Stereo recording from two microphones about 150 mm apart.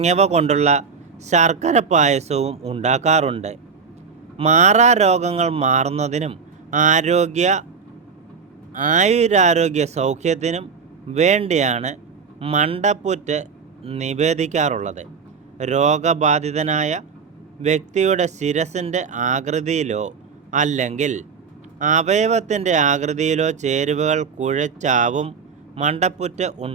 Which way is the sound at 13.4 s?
45° right (ahead or behind).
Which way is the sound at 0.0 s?
45° right (ahead or behind).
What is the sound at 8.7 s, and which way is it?
Speech, 55° right (ahead or behind).